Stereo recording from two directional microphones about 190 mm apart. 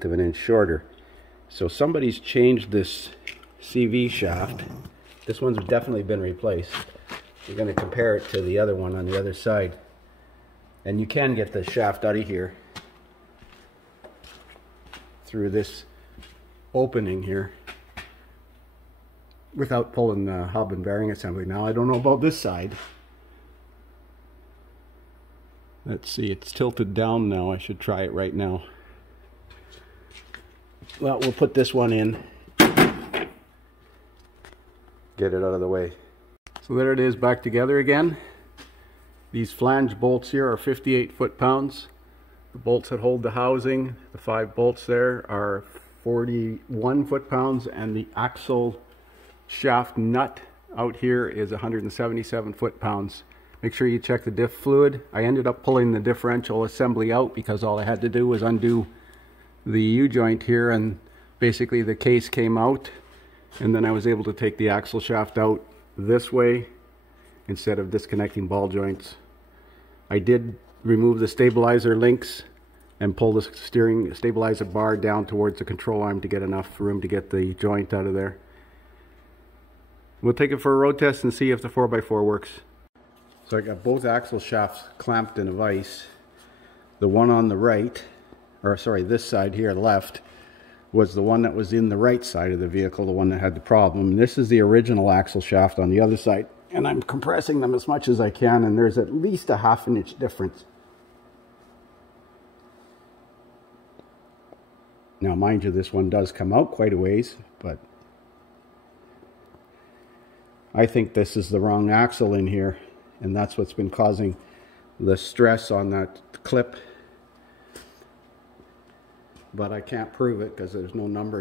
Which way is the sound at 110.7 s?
45° left (ahead or behind).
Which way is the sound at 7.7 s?
20° right (ahead or behind).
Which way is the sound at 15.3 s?
20° right (ahead or behind).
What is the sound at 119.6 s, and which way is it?
Speech, 55° left (ahead or behind).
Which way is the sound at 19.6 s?
15° right (ahead or behind).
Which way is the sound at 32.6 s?
45° right (ahead or behind).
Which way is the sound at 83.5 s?
55° left (ahead or behind).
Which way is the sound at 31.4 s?
40° right (ahead or behind).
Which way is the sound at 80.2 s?
5° right (ahead or behind).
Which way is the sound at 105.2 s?
55° left (ahead or behind).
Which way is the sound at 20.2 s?
15° right (ahead or behind).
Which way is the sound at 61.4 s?
25° right (ahead or behind).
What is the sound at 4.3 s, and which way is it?
Speech, 30° right (ahead or behind).